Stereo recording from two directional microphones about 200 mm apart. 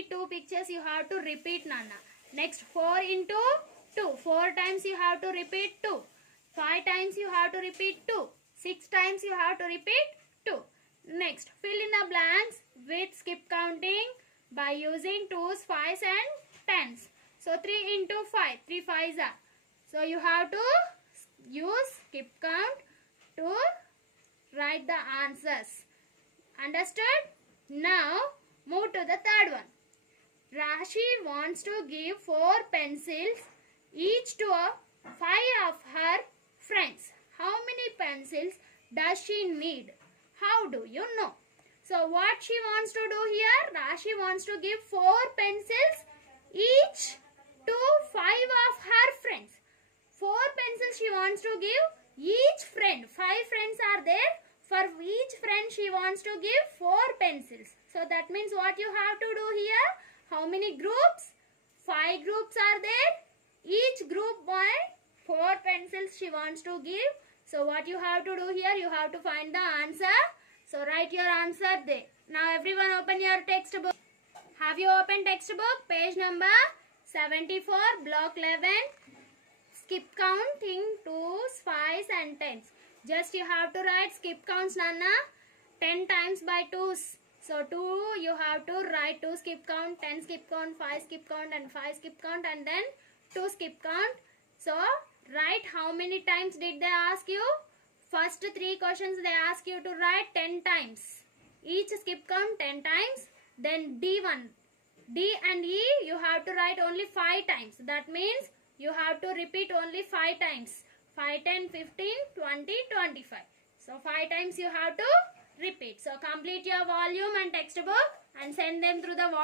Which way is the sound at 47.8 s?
45° right (ahead or behind).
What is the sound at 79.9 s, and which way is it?
A woman's voice, 50° right (ahead or behind).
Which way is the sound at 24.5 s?
50° right (ahead or behind).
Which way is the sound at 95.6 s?
50° right (ahead or behind).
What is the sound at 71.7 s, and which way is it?
A woman's voice, 60° right (ahead or behind).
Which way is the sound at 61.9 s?
50° right (ahead or behind).